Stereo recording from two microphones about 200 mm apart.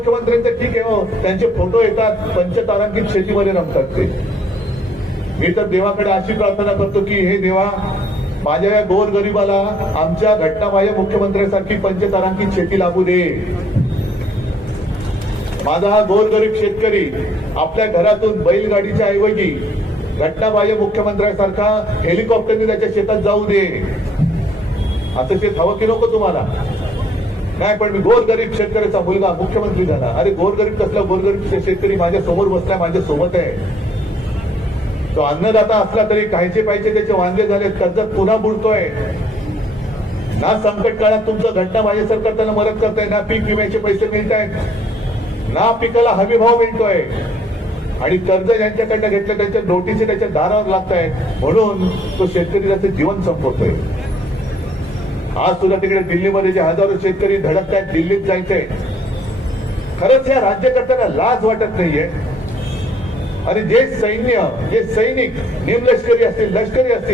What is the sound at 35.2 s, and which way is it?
A man's voice, 30° left (ahead or behind).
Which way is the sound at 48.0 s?
30° left (ahead or behind).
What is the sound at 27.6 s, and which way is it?
A man's voice, 35° left (ahead or behind).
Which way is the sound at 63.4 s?
35° left (ahead or behind).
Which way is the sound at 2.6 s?
30° left (ahead or behind).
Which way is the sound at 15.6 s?
30° left (ahead or behind).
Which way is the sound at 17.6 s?
30° left (ahead or behind).